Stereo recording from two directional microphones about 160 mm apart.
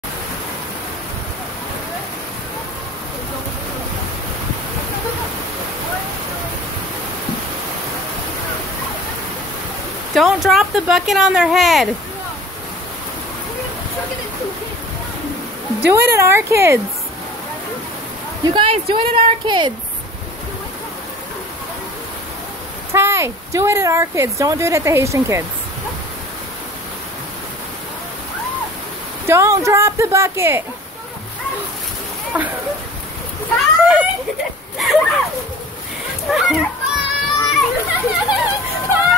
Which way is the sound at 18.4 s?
30° right (ahead or behind).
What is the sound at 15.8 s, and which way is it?
Speech, 15° right (ahead or behind).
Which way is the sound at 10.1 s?
Centre (ahead or behind).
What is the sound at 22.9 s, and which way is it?
Speech, 15° right (ahead or behind).